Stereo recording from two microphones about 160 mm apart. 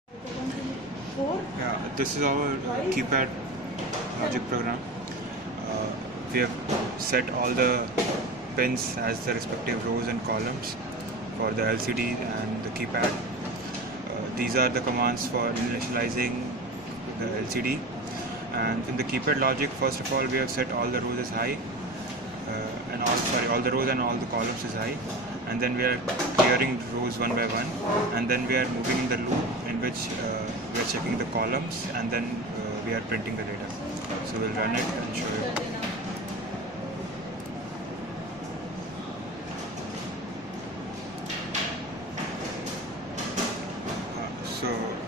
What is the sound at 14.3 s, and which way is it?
Speech, 70° right (ahead or behind).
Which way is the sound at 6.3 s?
70° right (ahead or behind).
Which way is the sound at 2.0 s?
55° right (ahead or behind).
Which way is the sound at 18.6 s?
70° right (ahead or behind).